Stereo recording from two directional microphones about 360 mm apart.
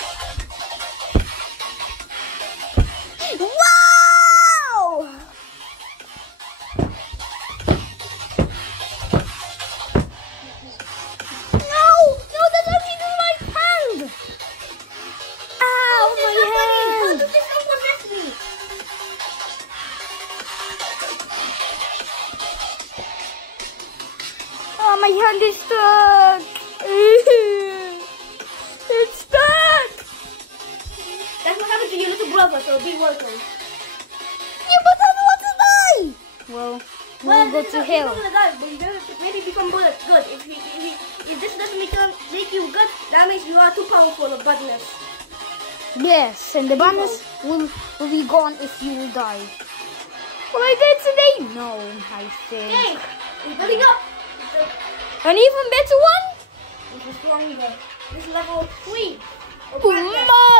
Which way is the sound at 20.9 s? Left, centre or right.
Centre.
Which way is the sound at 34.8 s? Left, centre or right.
Centre.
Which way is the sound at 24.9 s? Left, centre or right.
Centre.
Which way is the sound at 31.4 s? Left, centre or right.
Right.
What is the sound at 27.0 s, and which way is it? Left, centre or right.
Baby cry, centre.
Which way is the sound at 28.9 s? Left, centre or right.
Centre.